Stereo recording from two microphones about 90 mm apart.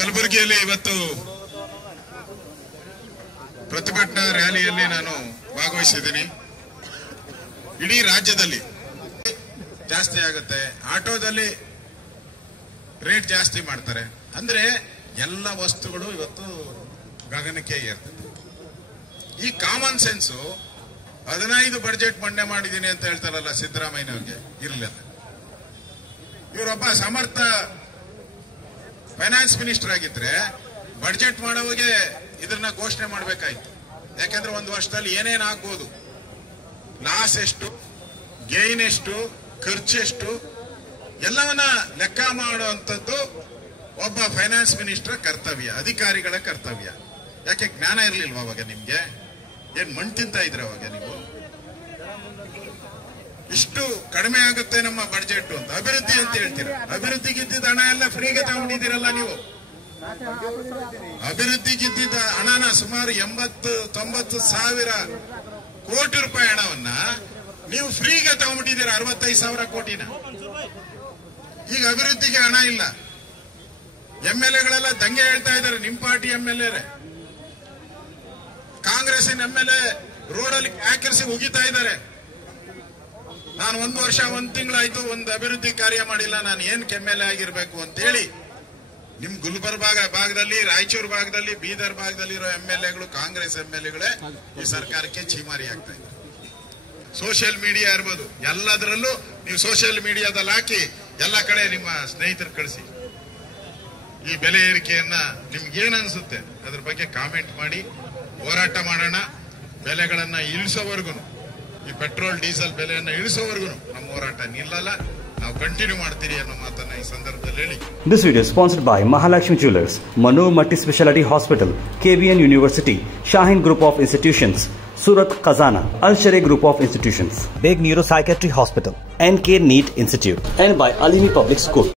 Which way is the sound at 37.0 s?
15° left (ahead or behind).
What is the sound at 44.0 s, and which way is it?
A man's voice, 10° left (ahead or behind).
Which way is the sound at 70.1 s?
60° right (ahead or behind).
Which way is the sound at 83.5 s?
10° left (ahead or behind).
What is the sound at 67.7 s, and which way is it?
A man's voice, 15° left (ahead or behind).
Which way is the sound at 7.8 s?
5° left (ahead or behind).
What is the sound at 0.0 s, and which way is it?
A man's voice, 5° left (ahead or behind).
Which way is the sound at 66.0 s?
10° left (ahead or behind).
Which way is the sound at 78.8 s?
10° left (ahead or behind).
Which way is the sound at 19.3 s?
10° left (ahead or behind).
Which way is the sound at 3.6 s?
5° left (ahead or behind).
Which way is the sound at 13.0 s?
15° left (ahead or behind).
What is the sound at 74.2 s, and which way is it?
A man's voice, 10° left (ahead or behind).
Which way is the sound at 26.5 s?
15° left (ahead or behind).